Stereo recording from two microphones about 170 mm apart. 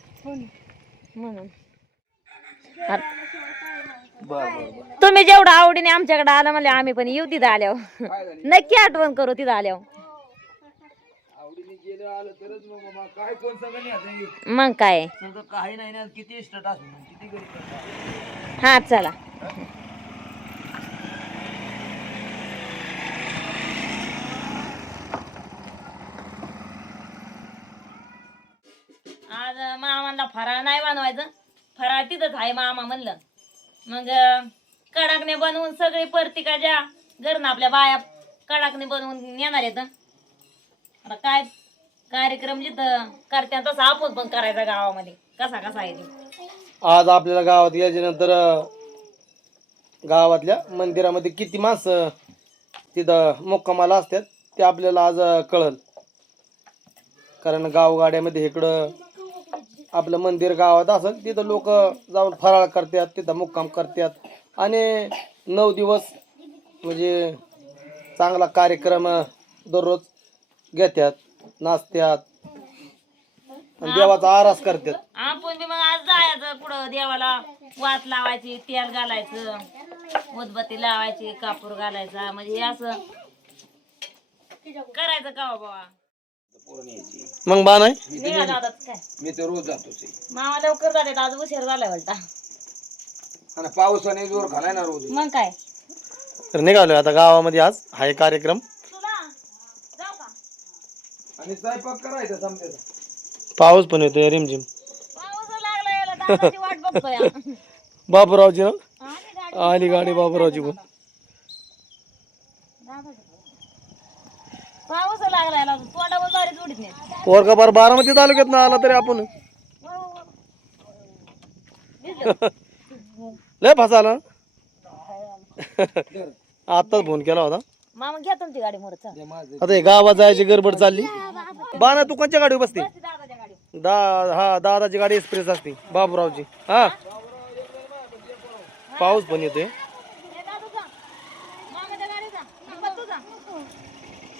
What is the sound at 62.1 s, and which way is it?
Speech, 15° right (ahead or behind).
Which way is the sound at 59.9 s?
15° right (ahead or behind).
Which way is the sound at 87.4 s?
5° right (ahead or behind).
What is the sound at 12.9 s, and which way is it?
Speech, 70° left (ahead or behind).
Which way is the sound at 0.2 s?
5° right (ahead or behind).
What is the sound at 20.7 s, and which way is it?
Vehicle, 5° left (ahead or behind).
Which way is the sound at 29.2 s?
5° right (ahead or behind).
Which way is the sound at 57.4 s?
10° right (ahead or behind).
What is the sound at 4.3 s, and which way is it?
Speech, 5° left (ahead or behind).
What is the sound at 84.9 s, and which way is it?
Speech, 5° right (ahead or behind).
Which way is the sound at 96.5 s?
10° right (ahead or behind).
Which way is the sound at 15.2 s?
50° left (ahead or behind).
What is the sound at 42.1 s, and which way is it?
A woman's voice, centre (ahead or behind).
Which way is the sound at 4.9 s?
5° right (ahead or behind).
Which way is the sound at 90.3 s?
25° right (ahead or behind).